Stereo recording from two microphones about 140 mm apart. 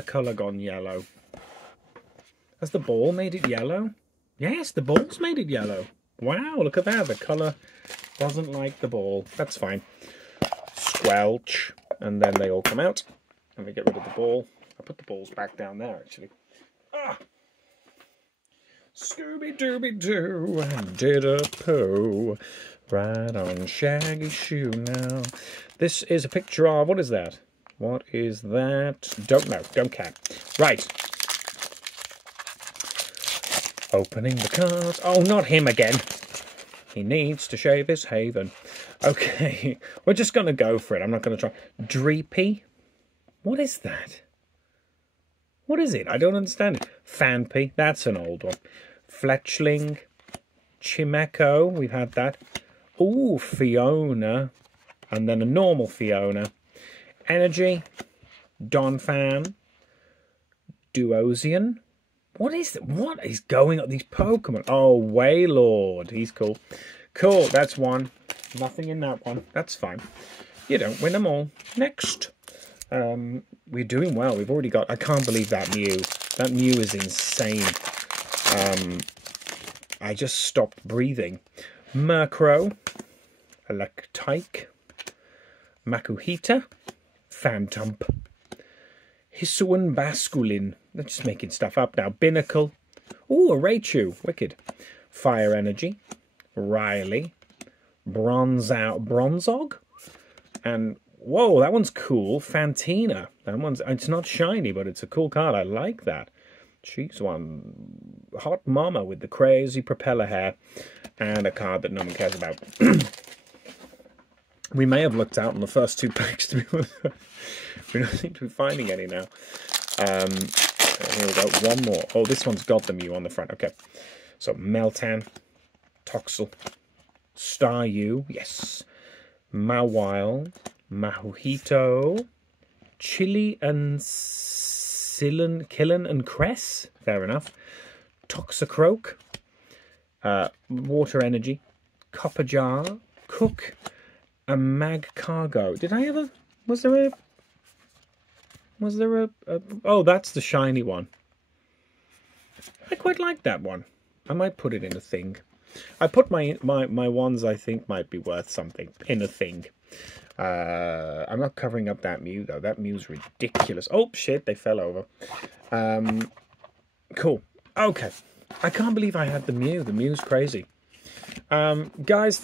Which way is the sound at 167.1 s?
15° left (ahead or behind).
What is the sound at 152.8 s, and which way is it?
Speech, 5° right (ahead or behind).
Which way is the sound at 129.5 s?
20° right (ahead or behind).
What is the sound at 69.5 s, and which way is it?
Speech, 5° left (ahead or behind).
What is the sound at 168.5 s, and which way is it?
Speech, 15° right (ahead or behind).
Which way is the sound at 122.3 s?
5° right (ahead or behind).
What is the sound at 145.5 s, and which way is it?
Speech, 20° left (ahead or behind).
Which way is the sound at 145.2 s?
10° left (ahead or behind).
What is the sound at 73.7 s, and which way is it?
Speech, 5° right (ahead or behind).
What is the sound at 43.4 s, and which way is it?
Speech, 10° right (ahead or behind).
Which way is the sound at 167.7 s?
5° right (ahead or behind).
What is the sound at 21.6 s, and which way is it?
Speech, 15° right (ahead or behind).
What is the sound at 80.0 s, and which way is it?
Speech, 5° right (ahead or behind).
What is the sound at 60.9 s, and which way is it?
Speech, 10° right (ahead or behind).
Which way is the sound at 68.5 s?
50° right (ahead or behind).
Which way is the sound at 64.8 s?
10° right (ahead or behind).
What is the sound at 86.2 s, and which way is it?
Speech, 15° right (ahead or behind).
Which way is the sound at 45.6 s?
10° right (ahead or behind).